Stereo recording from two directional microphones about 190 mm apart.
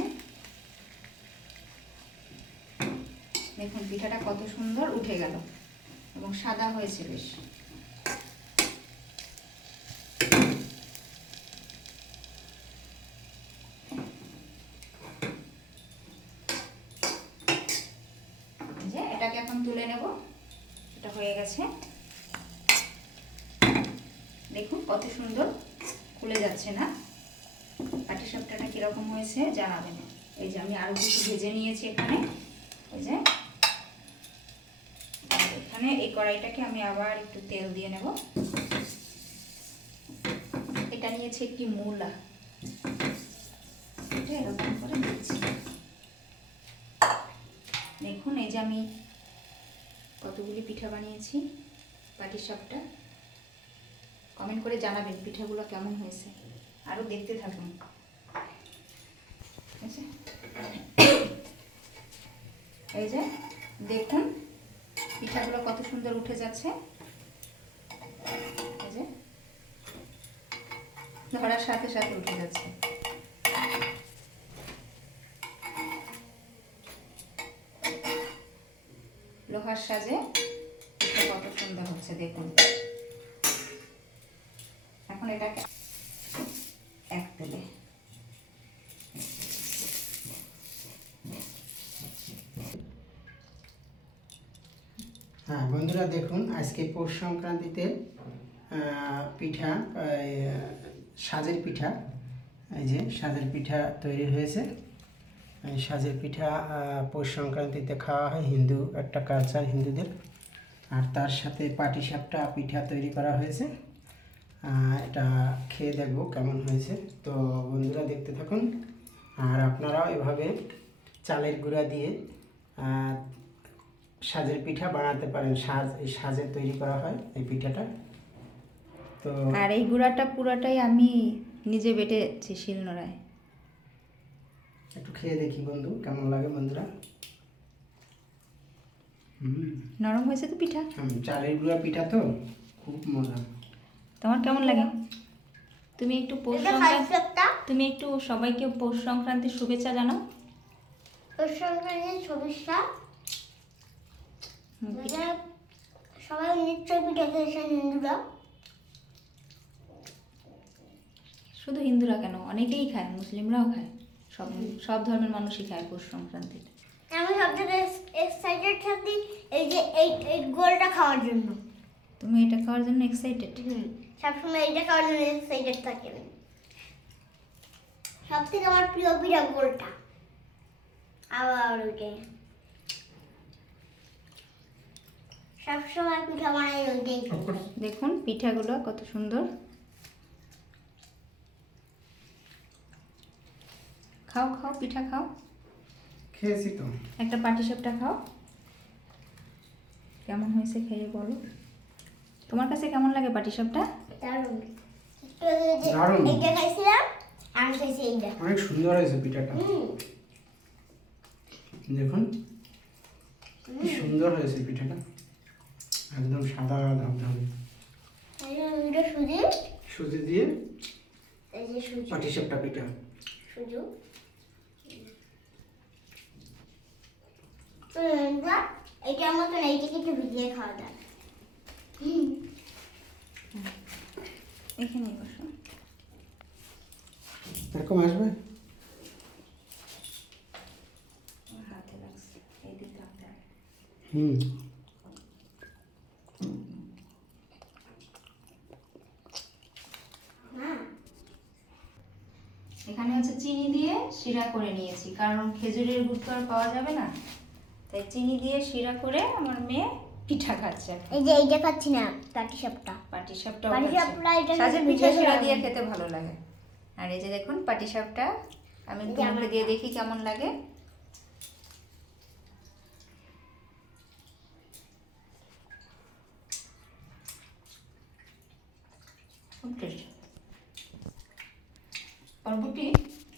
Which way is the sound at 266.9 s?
5° right (ahead or behind).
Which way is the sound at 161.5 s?
5° left (ahead or behind).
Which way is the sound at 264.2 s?
25° left (ahead or behind).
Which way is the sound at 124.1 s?
10° left (ahead or behind).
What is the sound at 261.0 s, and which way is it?
A child's voice, 5° left (ahead or behind).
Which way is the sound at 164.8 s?
Centre (ahead or behind).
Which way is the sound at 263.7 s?
10° left (ahead or behind).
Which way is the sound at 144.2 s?
5° left (ahead or behind).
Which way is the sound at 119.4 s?
10° left (ahead or behind).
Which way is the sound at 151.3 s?
Centre (ahead or behind).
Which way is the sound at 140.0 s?
5° right (ahead or behind).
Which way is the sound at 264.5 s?
10° right (ahead or behind).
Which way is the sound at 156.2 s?
Centre (ahead or behind).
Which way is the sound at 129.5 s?
Centre (ahead or behind).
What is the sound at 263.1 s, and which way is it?
A woman's voice, 25° right (ahead or behind).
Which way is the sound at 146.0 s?
5° left (ahead or behind).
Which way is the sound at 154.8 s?
Centre (ahead or behind).